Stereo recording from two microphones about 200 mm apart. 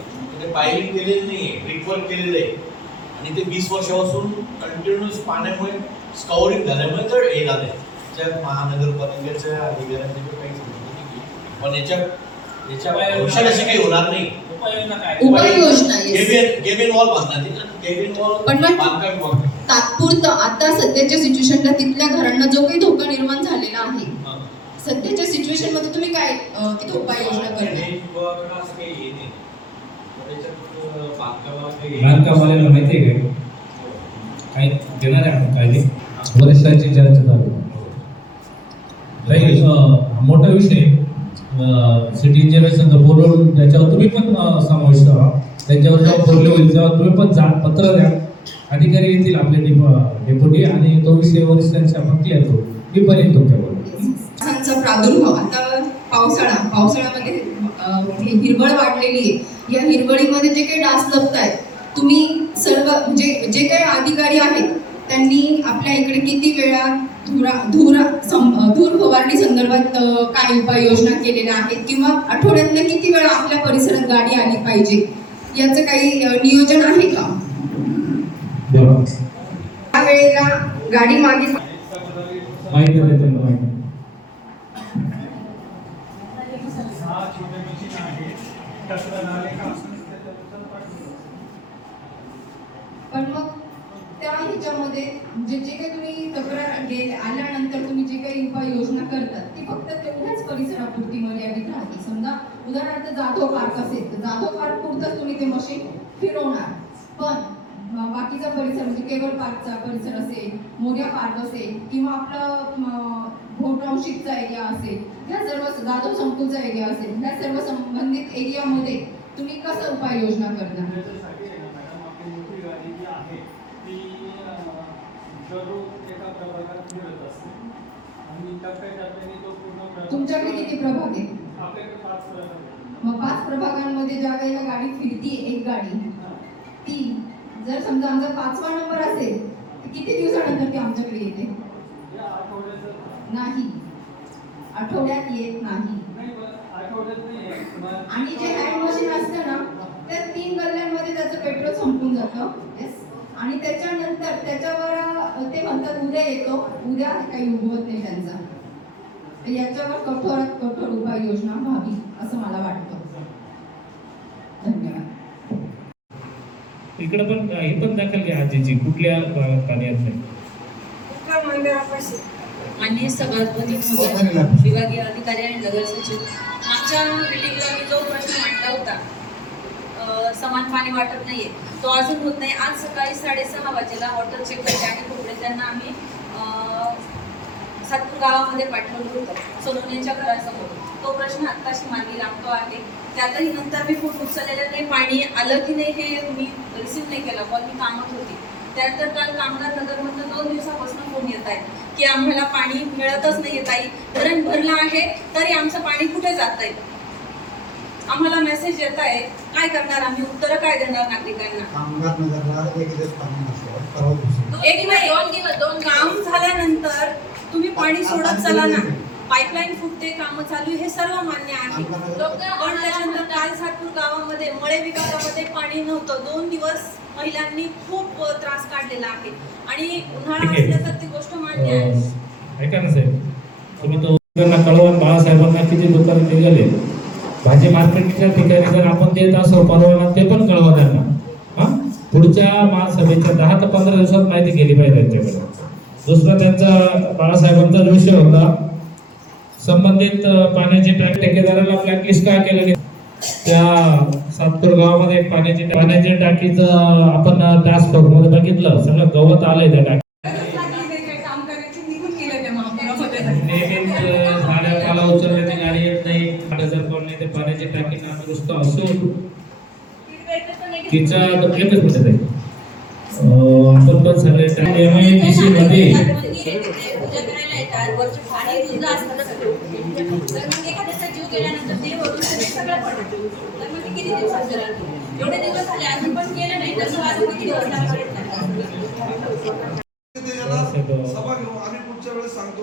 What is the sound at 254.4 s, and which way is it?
A man's voice, 55° right (ahead or behind).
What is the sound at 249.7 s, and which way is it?
A man's voice, 40° right (ahead or behind).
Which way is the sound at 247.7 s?
40° right (ahead or behind).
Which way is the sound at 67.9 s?
55° right (ahead or behind).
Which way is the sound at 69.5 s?
55° right (ahead or behind).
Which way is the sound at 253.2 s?
45° right (ahead or behind).